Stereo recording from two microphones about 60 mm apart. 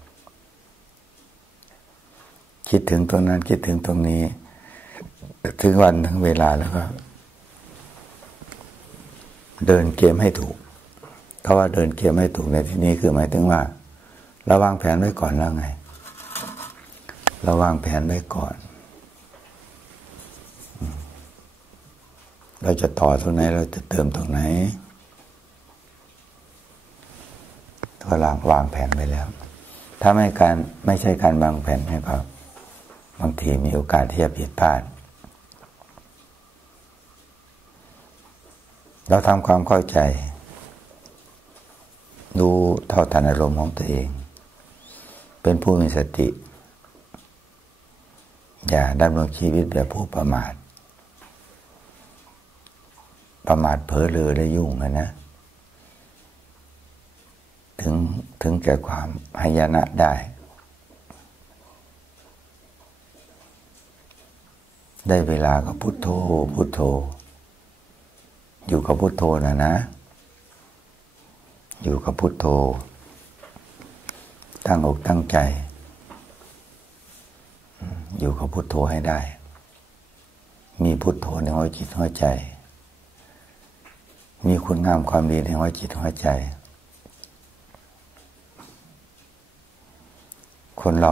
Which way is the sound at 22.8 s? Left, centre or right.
Left.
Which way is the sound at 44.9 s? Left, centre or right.
Left.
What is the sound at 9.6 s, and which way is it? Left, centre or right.
Speech, left.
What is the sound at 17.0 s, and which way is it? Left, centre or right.
Speech, left.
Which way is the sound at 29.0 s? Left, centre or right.
Left.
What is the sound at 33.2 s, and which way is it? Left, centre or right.
Speech, left.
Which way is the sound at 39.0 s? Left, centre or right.
Left.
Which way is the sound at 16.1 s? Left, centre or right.
Left.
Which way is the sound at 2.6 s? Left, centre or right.
Left.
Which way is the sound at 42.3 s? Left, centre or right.
Left.